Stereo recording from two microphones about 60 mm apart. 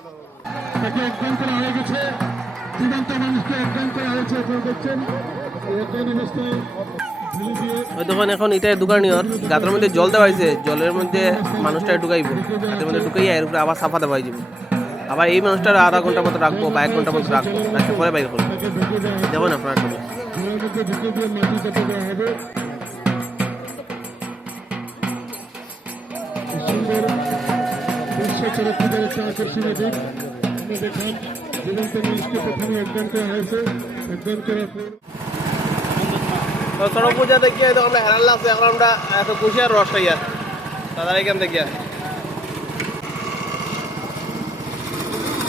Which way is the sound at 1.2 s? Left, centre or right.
Right.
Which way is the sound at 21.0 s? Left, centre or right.
Right.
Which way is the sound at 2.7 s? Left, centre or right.
Centre.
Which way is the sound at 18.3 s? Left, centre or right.
Right.